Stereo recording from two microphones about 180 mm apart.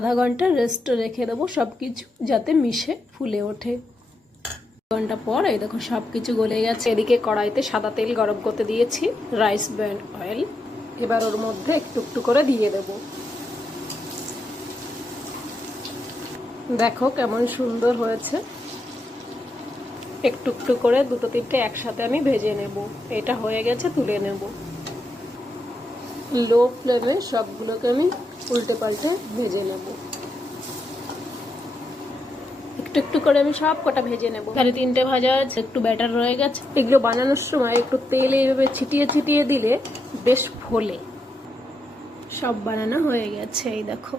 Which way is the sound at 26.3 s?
20° right (ahead or behind).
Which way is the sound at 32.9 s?
5° left (ahead or behind).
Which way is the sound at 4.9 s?
Centre (ahead or behind).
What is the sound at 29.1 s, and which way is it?
Speech, 20° right (ahead or behind).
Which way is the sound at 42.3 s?
15° left (ahead or behind).